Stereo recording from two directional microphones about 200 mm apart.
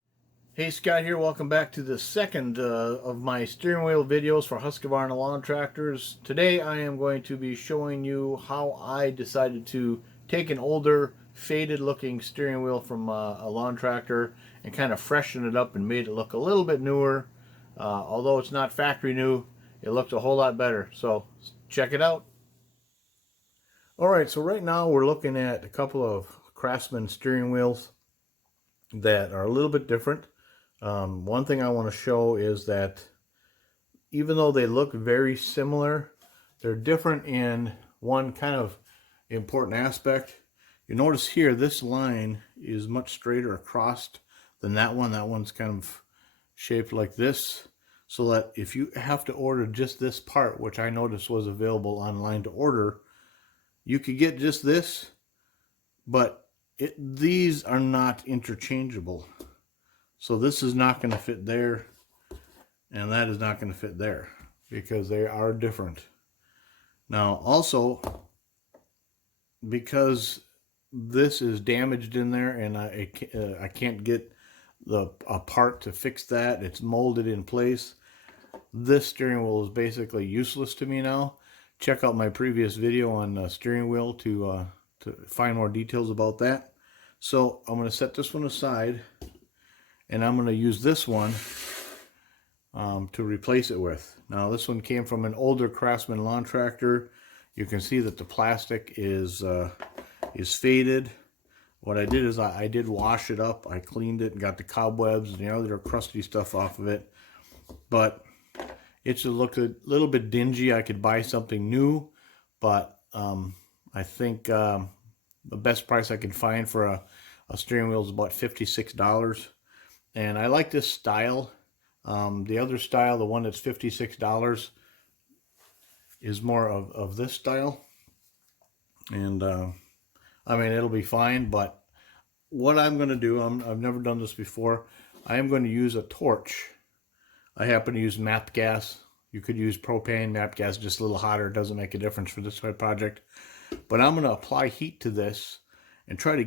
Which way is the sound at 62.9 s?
55° left (ahead or behind).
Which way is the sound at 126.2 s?
65° left (ahead or behind).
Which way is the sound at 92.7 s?
55° left (ahead or behind).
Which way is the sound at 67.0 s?
55° left (ahead or behind).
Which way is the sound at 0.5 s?
5° left (ahead or behind).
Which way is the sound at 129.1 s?
60° left (ahead or behind).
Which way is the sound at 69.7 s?
50° left (ahead or behind).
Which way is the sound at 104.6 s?
55° left (ahead or behind).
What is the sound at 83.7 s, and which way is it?
Speech, 55° left (ahead or behind).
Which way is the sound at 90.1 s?
55° left (ahead or behind).